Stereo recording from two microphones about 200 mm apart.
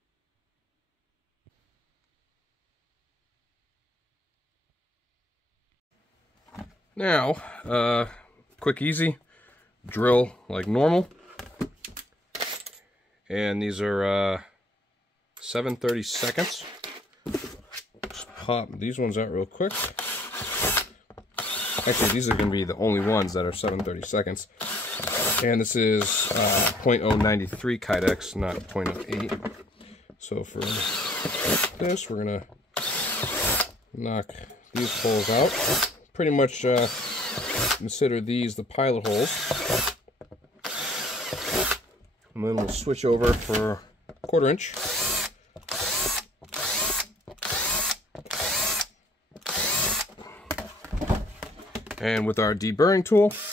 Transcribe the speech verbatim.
Now, uh, quick, easy, drill like normal. And these are uh, seven thirty-seconds. Just pop these ones out real quick. Actually, these are going to be the only ones that are seven thirty-seconds. And this is uh, point oh nine three Kydex, not point oh eight. So for this, we're going to knock these holes out. Pretty much uh, consider these the pilot holes. And then we'll switch over for quarter inch. And with our deburring tool,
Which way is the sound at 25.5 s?
40° left (ahead or behind).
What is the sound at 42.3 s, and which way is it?
Speech, 15° right (ahead or behind).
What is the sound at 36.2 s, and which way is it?
Speech, 35° left (ahead or behind).